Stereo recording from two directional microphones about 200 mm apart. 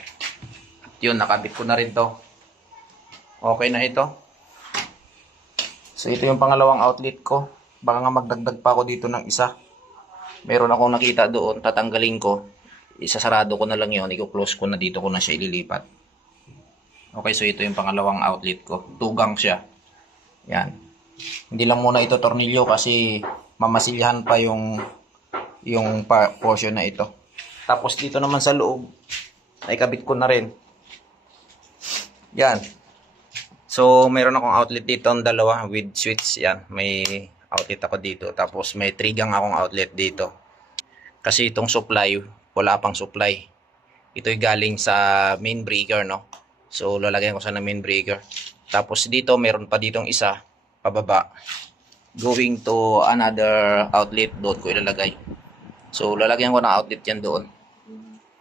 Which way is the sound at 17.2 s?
10° left (ahead or behind).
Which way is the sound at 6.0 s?
15° left (ahead or behind).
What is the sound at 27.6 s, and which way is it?
Speech, 25° left (ahead or behind).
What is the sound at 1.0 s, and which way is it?
Speech, 5° right (ahead or behind).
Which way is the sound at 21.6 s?
20° left (ahead or behind).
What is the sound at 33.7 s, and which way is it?
Speech, 5° left (ahead or behind).